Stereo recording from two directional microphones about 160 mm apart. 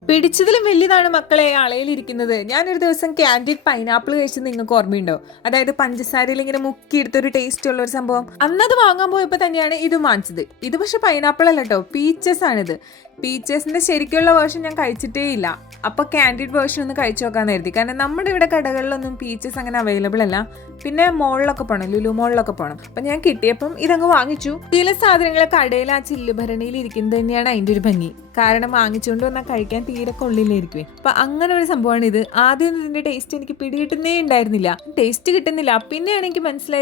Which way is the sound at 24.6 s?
35° left (ahead or behind).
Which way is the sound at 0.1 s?
40° left (ahead or behind).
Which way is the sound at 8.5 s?
30° left (ahead or behind).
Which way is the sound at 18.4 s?
10° left (ahead or behind).